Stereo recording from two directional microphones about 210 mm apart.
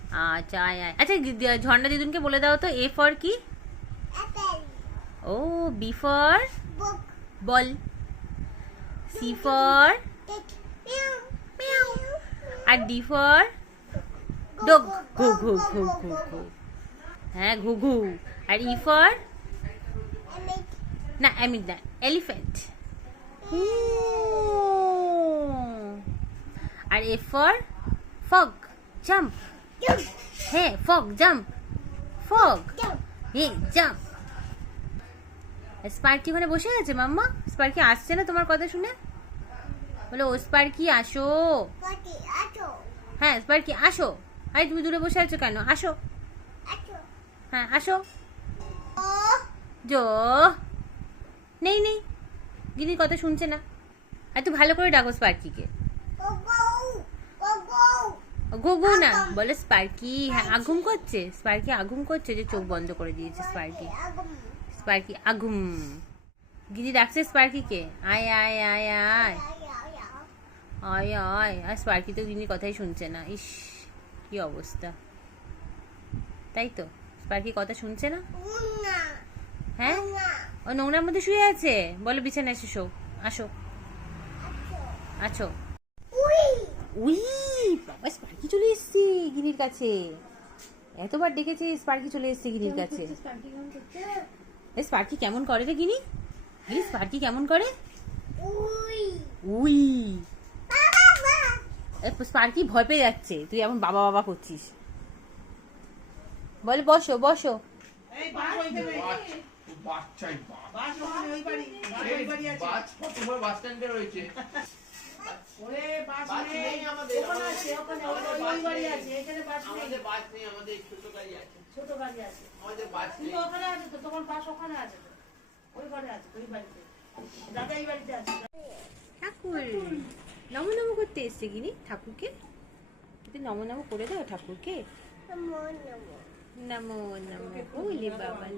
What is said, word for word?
আচ্ছা আয় আয়। আচ্ছা ঝর্ণা দিদুনকে বলে দাও তো এ ফর কি? ও B for ball, C for R D for dog, ঘু ঘু ঘু ঘু ঘু, হ্যাঁ ঘু ঘু। আর ই ফর না এমিট না, elephant. R F for fog, jump, হ্যাঁ ফগ জাম্প, ফগ হ্যাঁ জাম্প। স্পার্কি ওখানে বসে আছে মাম্মা, স্পার্কি আসছে না তোমার কথা শুনে? বলো ও স্পার্কি আসো, হ্যাঁ স্পার্কি আসো। আরে তুমি দূরে বসে আছো কেন? আসো, হ্যাঁ আসো। জো নেই নেই, গিনির কথা শুনছে না। আর তুই ভালো করে ডাকো স্পার্কিকে। গুগু না বলে স্পার্কি, হ্যাঁ আগুম করছে, স্পার্কি আগুম করছে, যে চোখ বন্ধ করে দিয়েছে স্পার্কি। স্পার্কি আগুম। গিনি ডাকছে স্পার্কিকে, আয় আয় আয় আয় আয় আয়। আর স্পার্কি তো গিনির কথাই শুনছে না। ইস কি অবস্থা, তাই তো স্পার্কি কথা শুনছে না। হ্যাঁ ও নোংরার মধ্যে শুয়ে আছে, বলো বিছানায় এসে শো, আসো আছো। উই বাবা স্পার্কি চলে এসছে গিনির কাছে, এতবার ডেকেছে স্পার্কি চলে এসছে গিনির কাছে। স্পার্কি কেমন করে রে গিনি? গিনি স্পার্কি কেমন করে? উই স্পার্কি ভয় পেয়ে যাচ্ছে, তুই এমন বাবা বাবা করছিস। বল বসো বসো। ঠাকুর নম নম করতে এসছে গিনি ঠাকুরকে, নম নম করে দাও ঠাকুরকে। নমো নমো ওলে বাবা।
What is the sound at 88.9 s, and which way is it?
A woman's voice, 20° right (ahead or behind).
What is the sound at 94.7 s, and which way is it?
A woman's voice, 20° right (ahead or behind).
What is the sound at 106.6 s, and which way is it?
A woman's voice, 15° right (ahead or behind).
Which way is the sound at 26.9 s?
15° right (ahead or behind).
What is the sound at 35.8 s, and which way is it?
A woman's voice, 20° right (ahead or behind).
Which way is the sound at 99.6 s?
20° right (ahead or behind).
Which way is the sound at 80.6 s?
25° right (ahead or behind).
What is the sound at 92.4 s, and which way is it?
A woman's voice, 20° right (ahead or behind).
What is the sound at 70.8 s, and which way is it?
A woman's voice, 25° right (ahead or behind).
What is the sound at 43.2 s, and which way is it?
A woman's voice, 20° right (ahead or behind).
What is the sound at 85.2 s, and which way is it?
A woman's voice, 20° right (ahead or behind).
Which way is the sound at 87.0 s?
30° right (ahead or behind).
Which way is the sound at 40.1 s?
20° right (ahead or behind).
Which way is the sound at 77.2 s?
25° right (ahead or behind).